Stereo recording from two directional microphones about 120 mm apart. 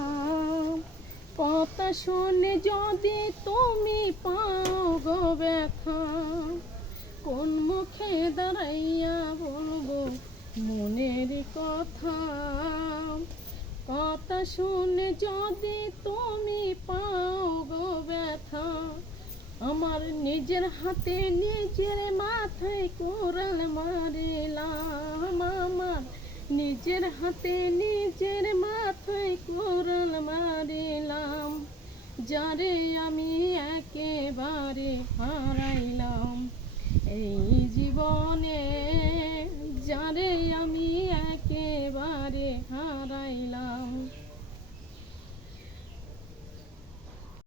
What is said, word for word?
কথা শুনে যদি তুমি পাও গো ব্যথা, কোন মুখে দাঁড়াইয়া বলবো মনের কথা। কথা শুনে যদি তুমি পাও গো ব্যথা, আমার নিজের হাতে নিজের মাথায় কোরাল মারিলাম, আমার নিজের হাতে নিজের মাথায় কোরাল মারিলাম। যারে আমি একেবারে হারাইলাম এই জীবনে, যারে আমি একেবারে হারাইলাম।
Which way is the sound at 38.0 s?
40° left (ahead or behind).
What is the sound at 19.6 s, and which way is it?
A woman's voice, 35° left (ahead or behind).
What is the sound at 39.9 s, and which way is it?
Child singing, 40° left (ahead or behind).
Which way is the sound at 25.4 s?
35° left (ahead or behind).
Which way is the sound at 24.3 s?
30° left (ahead or behind).